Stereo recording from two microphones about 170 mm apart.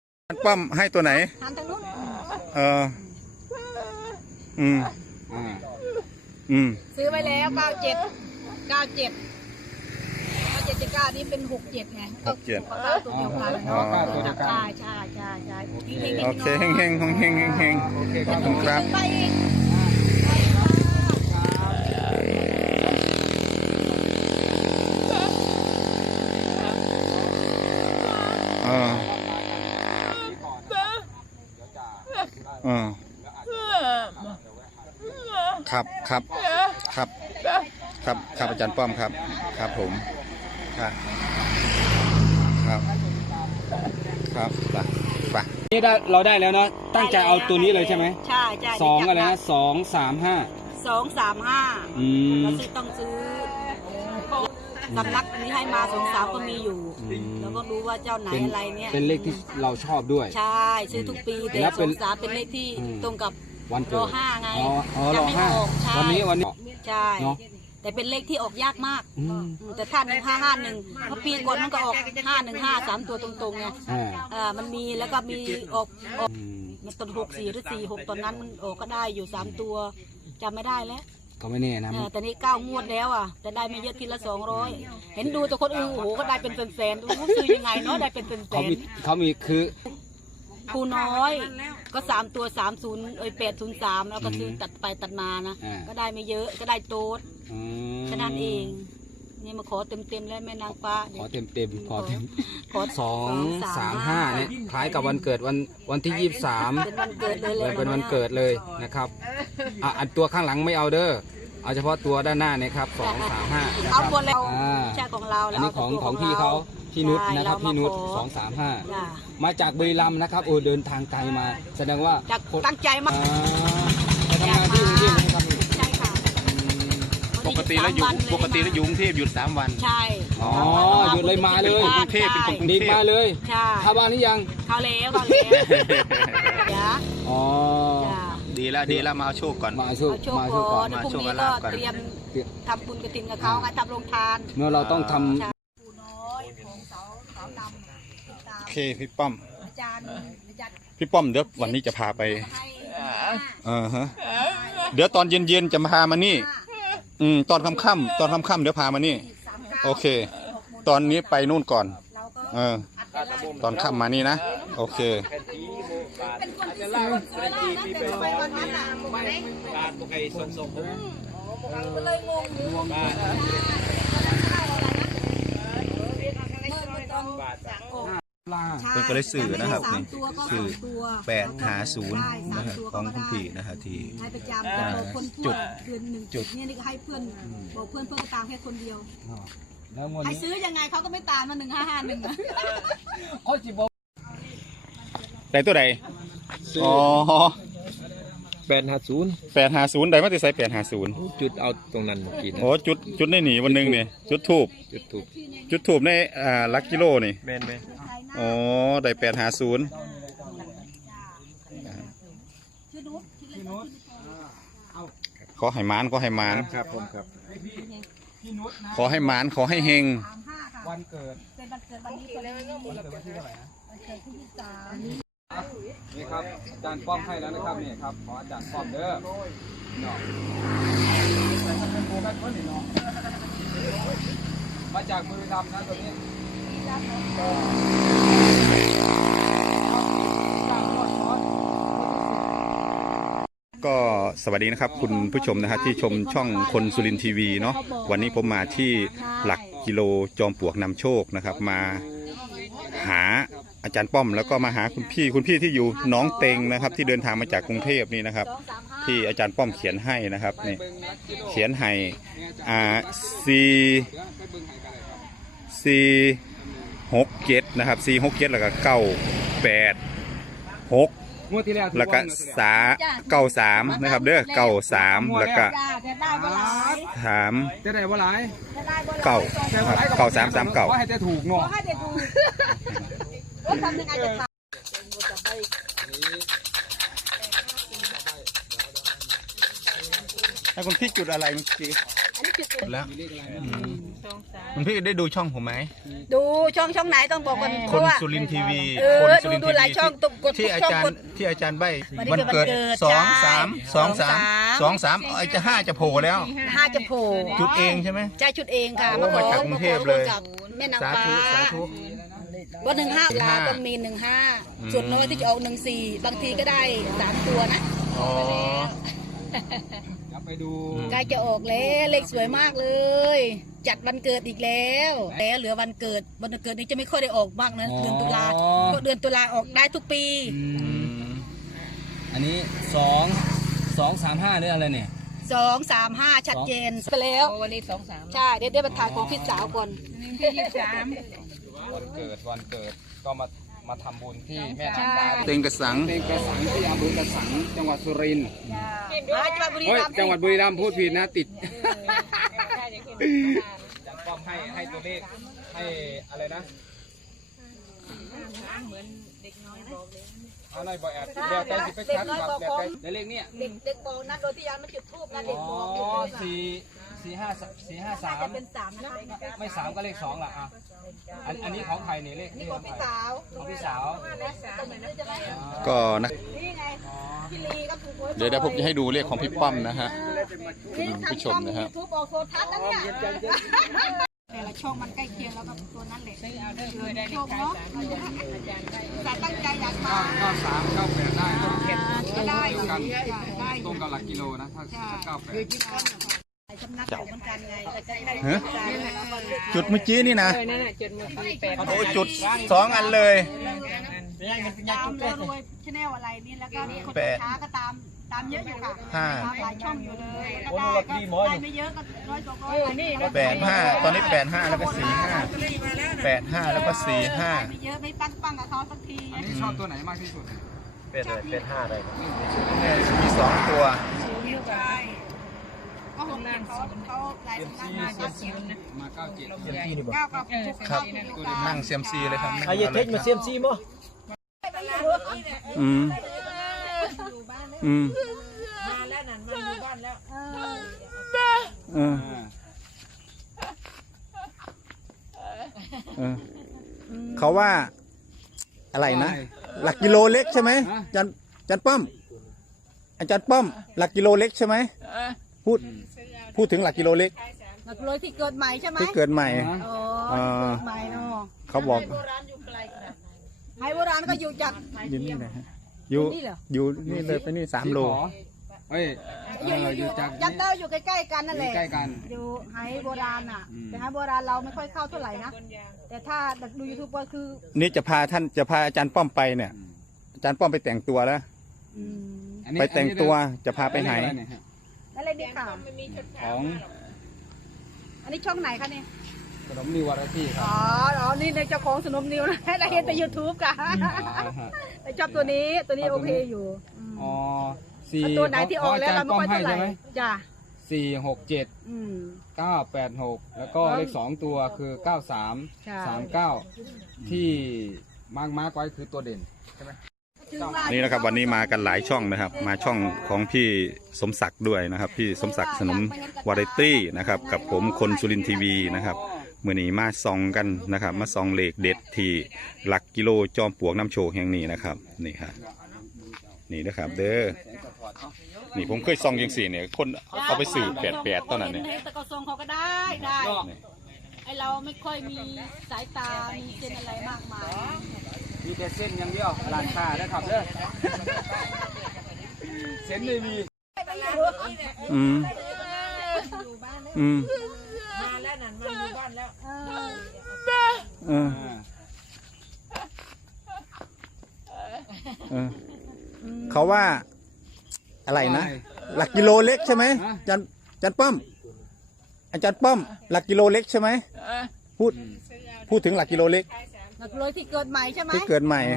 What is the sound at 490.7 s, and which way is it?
Speech, 5° right (ahead or behind).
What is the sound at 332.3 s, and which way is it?
Speech, 70° right (ahead or behind).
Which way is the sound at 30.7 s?
5° left (ahead or behind).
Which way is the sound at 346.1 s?
45° right (ahead or behind).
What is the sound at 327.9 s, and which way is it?
Speech, 60° right (ahead or behind).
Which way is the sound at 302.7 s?
35° right (ahead or behind).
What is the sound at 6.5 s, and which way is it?
A woman's voice, 20° right (ahead or behind).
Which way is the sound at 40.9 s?
55° right (ahead or behind).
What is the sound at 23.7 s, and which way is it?
Vehicle, 65° left (ahead or behind).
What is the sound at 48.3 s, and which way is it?
A man's voice, 5° right (ahead or behind).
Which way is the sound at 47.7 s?
35° left (ahead or behind).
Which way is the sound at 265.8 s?
5° right (ahead or behind).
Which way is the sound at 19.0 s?
45° right (ahead or behind).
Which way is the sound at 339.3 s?
45° right (ahead or behind).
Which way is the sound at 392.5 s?
25° right (ahead or behind).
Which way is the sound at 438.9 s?
35° right (ahead or behind).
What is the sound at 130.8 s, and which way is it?
Speech, 50° left (ahead or behind).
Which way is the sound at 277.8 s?
65° right (ahead or behind).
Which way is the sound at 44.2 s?
15° right (ahead or behind).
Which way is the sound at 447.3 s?
15° left (ahead or behind).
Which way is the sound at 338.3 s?
30° right (ahead or behind).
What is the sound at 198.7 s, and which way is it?
Speech, 75° right (ahead or behind).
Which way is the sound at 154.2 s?
45° right (ahead or behind).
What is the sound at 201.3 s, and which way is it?
Speech, 65° right (ahead or behind).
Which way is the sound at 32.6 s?
10° right (ahead or behind).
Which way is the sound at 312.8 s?
50° right (ahead or behind).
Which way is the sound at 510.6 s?
10° left (ahead or behind).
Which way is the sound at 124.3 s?
40° left (ahead or behind).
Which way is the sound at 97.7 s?
45° left (ahead or behind).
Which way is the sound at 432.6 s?
25° left (ahead or behind).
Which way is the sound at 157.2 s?
Centre (ahead or behind).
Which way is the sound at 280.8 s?
55° right (ahead or behind).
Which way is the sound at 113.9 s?
Centre (ahead or behind).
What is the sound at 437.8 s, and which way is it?
Speech, 10° left (ahead or behind).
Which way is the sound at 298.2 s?
5° left (ahead or behind).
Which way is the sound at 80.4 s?
40° right (ahead or behind).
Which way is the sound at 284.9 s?
15° right (ahead or behind).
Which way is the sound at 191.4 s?
50° left (ahead or behind).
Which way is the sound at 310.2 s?
50° right (ahead or behind).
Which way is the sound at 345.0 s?
40° right (ahead or behind).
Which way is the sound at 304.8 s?
10° left (ahead or behind).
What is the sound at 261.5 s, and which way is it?
Speech, 5° right (ahead or behind).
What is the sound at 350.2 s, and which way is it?
Speech, 70° right (ahead or behind).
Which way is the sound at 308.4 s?
45° right (ahead or behind).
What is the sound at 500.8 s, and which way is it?
Speech, 45° left (ahead or behind).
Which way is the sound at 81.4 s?
15° left (ahead or behind).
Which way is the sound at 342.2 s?
55° right (ahead or behind).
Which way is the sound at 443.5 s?
Centre (ahead or behind).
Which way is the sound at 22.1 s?
45° left (ahead or behind).